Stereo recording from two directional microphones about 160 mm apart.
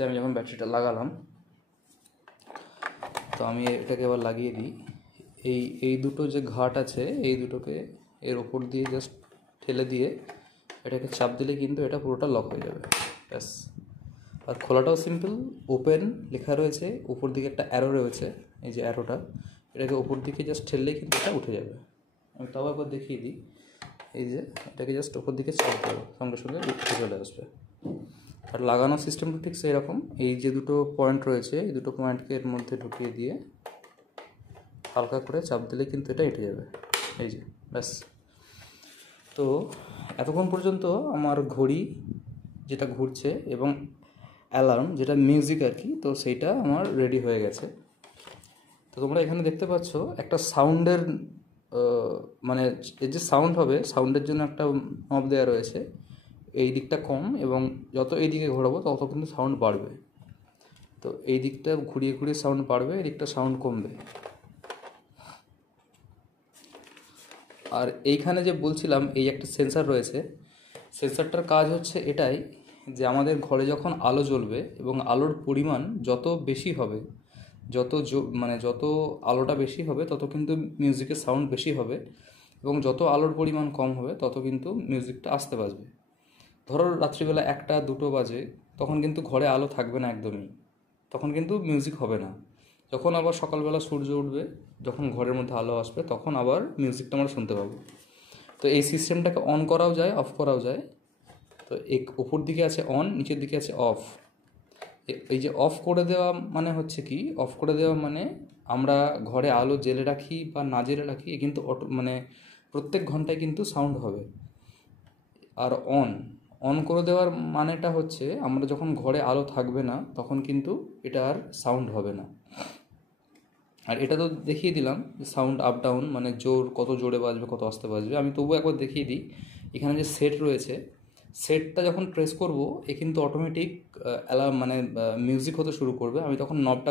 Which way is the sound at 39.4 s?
35° left (ahead or behind).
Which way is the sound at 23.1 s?
30° left (ahead or behind).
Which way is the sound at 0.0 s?
30° left (ahead or behind).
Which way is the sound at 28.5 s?
35° left (ahead or behind).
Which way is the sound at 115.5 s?
40° left (ahead or behind).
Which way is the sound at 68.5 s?
35° left (ahead or behind).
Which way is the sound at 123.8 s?
40° left (ahead or behind).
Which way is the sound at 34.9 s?
30° left (ahead or behind).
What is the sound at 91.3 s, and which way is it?
Speech, 40° left (ahead or behind).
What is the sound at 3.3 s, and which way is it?
Speech, 40° left (ahead or behind).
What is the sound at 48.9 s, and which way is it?
Speech, 40° left (ahead or behind).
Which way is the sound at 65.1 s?
30° left (ahead or behind).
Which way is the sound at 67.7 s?
35° left (ahead or behind).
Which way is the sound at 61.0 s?
35° left (ahead or behind).